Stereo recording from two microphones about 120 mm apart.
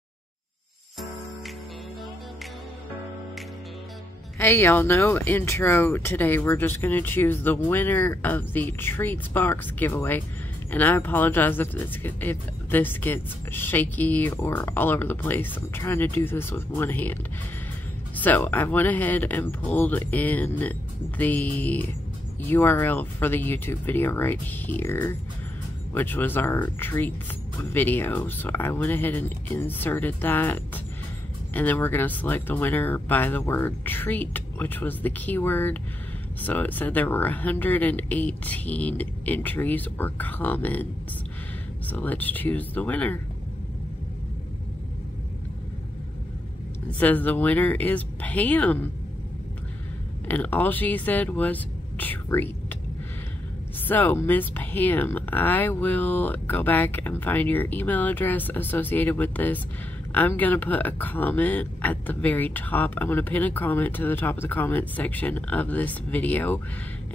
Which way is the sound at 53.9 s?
20° left (ahead or behind).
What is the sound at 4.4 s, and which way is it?
Speech, 20° left (ahead or behind).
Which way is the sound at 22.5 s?
20° left (ahead or behind).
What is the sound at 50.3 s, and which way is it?
Speech, 15° left (ahead or behind).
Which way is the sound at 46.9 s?
15° left (ahead or behind).